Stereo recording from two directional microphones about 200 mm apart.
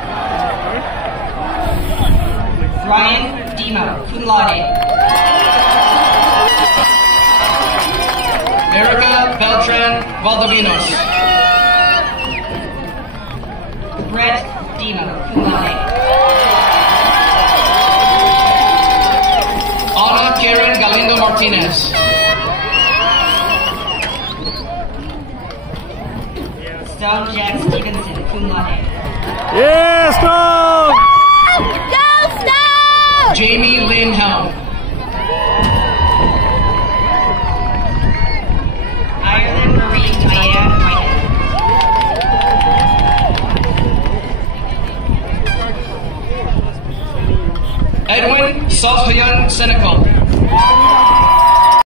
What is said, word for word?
Ryan Demo, cum laude. Erica Beltran Valdovinos. Brett Demo, cum laude. Ana Karen Galindo Martinez. Stone Jack Stevenson, cum laude. Yeah, Stone! Go, Stone! Jamie Lynn Helm. Ireland Marie Diane Whitehead. Edwin Sophyan Senecal.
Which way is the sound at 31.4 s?
25° left (ahead or behind).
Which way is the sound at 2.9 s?
35° right (ahead or behind).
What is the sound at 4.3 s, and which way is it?
Speech, 30° right (ahead or behind).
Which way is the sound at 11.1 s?
45° right (ahead or behind).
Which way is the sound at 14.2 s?
35° right (ahead or behind).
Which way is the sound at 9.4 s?
35° right (ahead or behind).